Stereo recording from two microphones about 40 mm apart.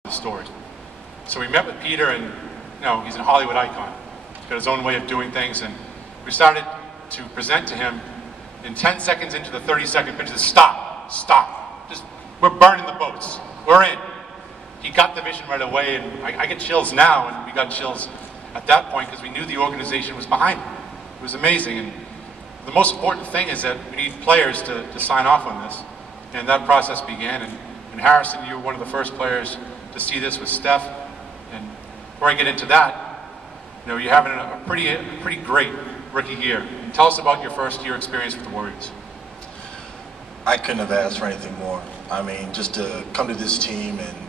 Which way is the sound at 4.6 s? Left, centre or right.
Left.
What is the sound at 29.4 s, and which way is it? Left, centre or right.
A man's voice, left.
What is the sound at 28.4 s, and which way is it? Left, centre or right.
A man's voice, left.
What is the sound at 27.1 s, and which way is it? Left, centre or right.
A man's voice, left.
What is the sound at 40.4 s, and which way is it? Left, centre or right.
A man's voice, left.